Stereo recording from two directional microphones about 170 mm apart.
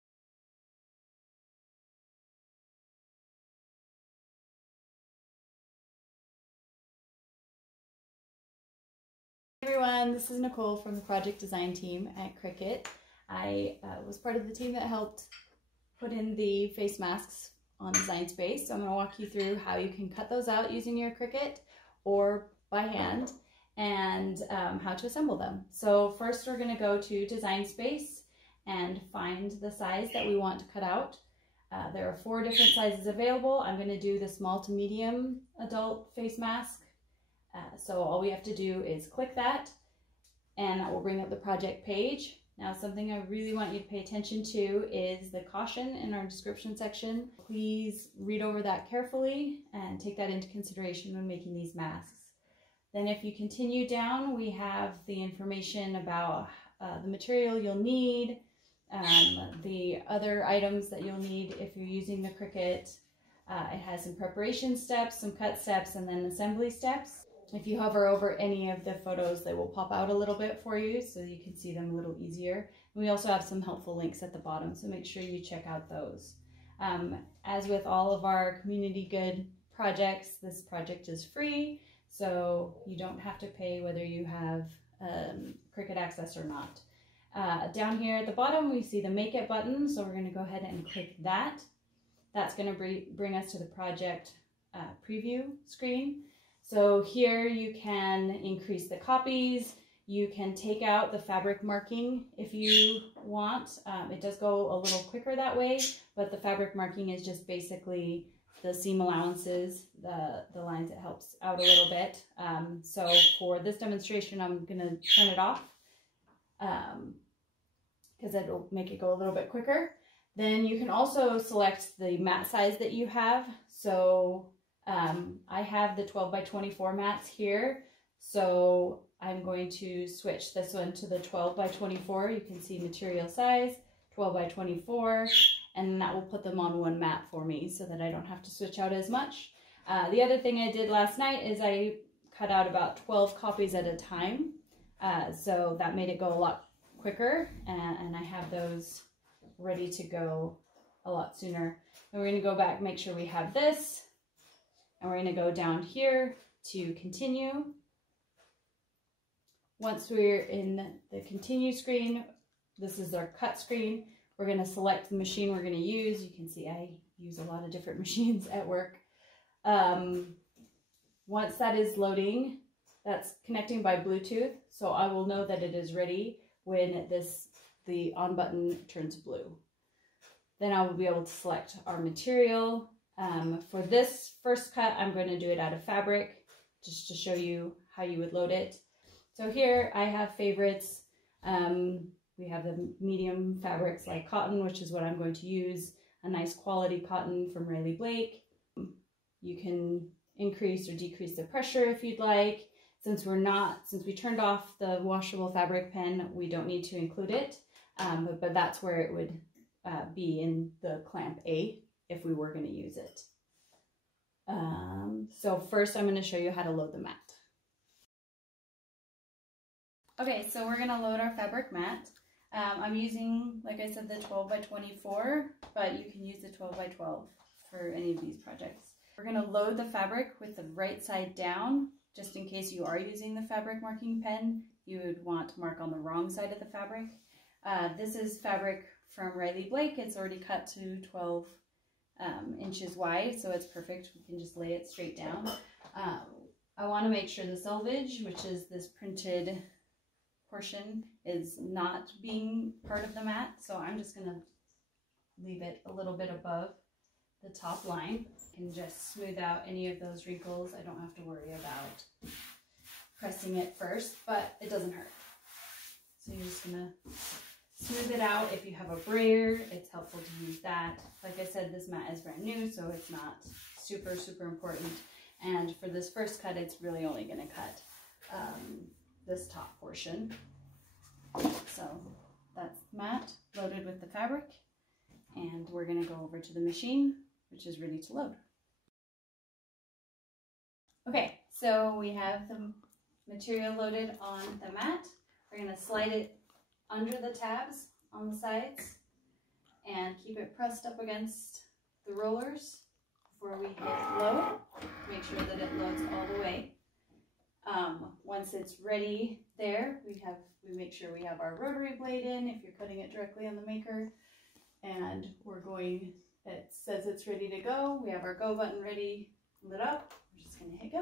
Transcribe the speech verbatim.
Hey everyone, this is Nicole from the project design team at Cricut. I uh, was part of the team that helped put in the face masks on Design Space, so I'm going to walk you through how you can cut those out using your Cricut or by hand, and um, how to assemble them. So first we're going to go to Design Space and find the size that we want to cut out. Uh, there are four different sizes available. I'm going to do the small to medium adult face mask. Uh, so all we have to do is click that and that will bring up the project page. Now something I really want you to pay attention to is the caution in our description section. Please read over that carefully and take that into consideration when making these masks. Then if you continue down, we have the information about uh, the material you'll need, um, the other items that you'll need if you're using the Cricut. Uh, it has some preparation steps, some cut steps, and then assembly steps. If you hover over any of the photos, they will pop out a little bit for you so you can see them a little easier. And we also have some helpful links at the bottom, so make sure you check out those. Um, as with all of our community good projects, this project is free, so you don't have to pay whether you have um, Cricut access or not. Uh, down here at the bottom, we see the Make It button, so we're going to go ahead and click that. That's going to bring us to the project uh, preview screen. So here you can increase the copies, you can take out the fabric marking if you want. Um, it does go a little quicker that way, but the fabric marking is just basically the seam allowances, the, the lines. It helps out a little bit. Um, so for this demonstration, I'm going to turn it off because um, it'll make it go a little bit quicker. Then you can also select the mat size that you have. So Um, I have the twelve by twenty-four mats here, so I'm going to switch this one to the twelve by twenty-four. You can see material size, twelve by twenty-four, and that will put them on one mat for me so that I don't have to switch out as much. Uh, the other thing I did last night is I cut out about twelve copies at a time, uh, so that made it go a lot quicker, and, and I have those ready to go a lot sooner. And we're going to go back, make sure we have this. And we're going to go down here to continue. Once we're in the continue screen, this is our cut screen. We're going to select the machine we're going to use. You can see I use a lot of different machines at work. Um, once that is loading, that's connecting by Bluetooth, so I will know that it is ready when this the on button turns blue. Then I will be able to select our material. Um, for this first cut, I'm going to do it out of fabric, just to show you how you would load it. So here I have favorites. Um, we have the medium fabrics like cotton, which is what I'm going to use. A nice quality cotton from Riley Blake. You can increase or decrease the pressure if you'd like. Since we're not, since we turned off the washable fabric pen, we don't need to include it. Um, but, but that's where it would uh, be in the clamp A if we were going to use it. Um, so first I'm going to show you how to load the mat. Okay, so we're going to load our fabric mat. Um, I'm using, like I said, the twelve by twenty-four, but you can use the twelve by twelve for any of these projects. We're going to load the fabric with the right side down, just in case you are using the fabric marking pen, you would want to mark on the wrong side of the fabric. Uh, this is fabric from Riley Blake. It's already cut to twelve um, inches wide, so it's perfect. We can just lay it straight down. Uh, I want to make sure the selvage, which is this printed portion, is not being part of the mat, so I'm just going to leave it a little bit above the top line and just smooth out any of those wrinkles. I don't have to worry about pressing it first, but it doesn't hurt. So you're just going to smooth it out. If you have a brayer, it's helpful to use that. Like I said, this mat is brand new, so it's not super, super important. And for this first cut, it's really only going to cut um, this top portion. So that's the mat loaded with the fabric, and we're going to go over to the machine, which is ready to load. Okay, so we have the material loaded on the mat. We're going to slide it under the tabs on the sides and keep it pressed up against the rollers before we hit load. Make sure that it loads all the way. Um, once it's ready there, we have we make sure we have our rotary blade in if you're cutting it directly on the maker, and we're going, it says it's ready to go. We have our go button ready, lit up. We're just going to hit go.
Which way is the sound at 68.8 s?
30° left (ahead or behind).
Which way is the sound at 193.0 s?
35° left (ahead or behind).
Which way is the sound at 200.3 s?
35° left (ahead or behind).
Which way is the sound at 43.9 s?
25° left (ahead or behind).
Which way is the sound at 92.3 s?
30° left (ahead or behind).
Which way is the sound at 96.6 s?
30° left (ahead or behind).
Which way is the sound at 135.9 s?
35° left (ahead or behind).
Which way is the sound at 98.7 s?
25° left (ahead or behind).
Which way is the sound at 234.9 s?
20° right (ahead or behind).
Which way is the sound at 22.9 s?
30° left (ahead or behind).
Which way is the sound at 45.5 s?
25° left (ahead or behind).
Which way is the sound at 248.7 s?
15° right (ahead or behind).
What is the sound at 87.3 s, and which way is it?
Speech, 30° left (ahead or behind).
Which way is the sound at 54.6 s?
30° left (ahead or behind).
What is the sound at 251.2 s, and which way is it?
Speech, 20° right (ahead or behind).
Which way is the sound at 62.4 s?
25° left (ahead or behind).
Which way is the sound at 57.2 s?
30° left (ahead or behind).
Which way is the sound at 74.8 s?
25° left (ahead or behind).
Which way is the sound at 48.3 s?
30° left (ahead or behind).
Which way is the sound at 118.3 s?
30° left (ahead or behind).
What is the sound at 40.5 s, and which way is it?
Speech, 30° left (ahead or behind).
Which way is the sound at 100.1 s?
30° left (ahead or behind).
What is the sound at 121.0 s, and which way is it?
A woman's voice, 30° left (ahead or behind).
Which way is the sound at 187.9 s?
35° left (ahead or behind).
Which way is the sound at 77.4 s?
30° left (ahead or behind).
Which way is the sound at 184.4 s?
35° left (ahead or behind).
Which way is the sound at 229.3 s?
20° right (ahead or behind).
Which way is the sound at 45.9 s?
30° left (ahead or behind).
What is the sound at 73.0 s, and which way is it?
Speech, 30° left (ahead or behind).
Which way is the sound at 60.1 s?
30° left (ahead or behind).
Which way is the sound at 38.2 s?
25° left (ahead or behind).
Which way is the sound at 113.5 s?
30° left (ahead or behind).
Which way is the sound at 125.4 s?
30° left (ahead or behind).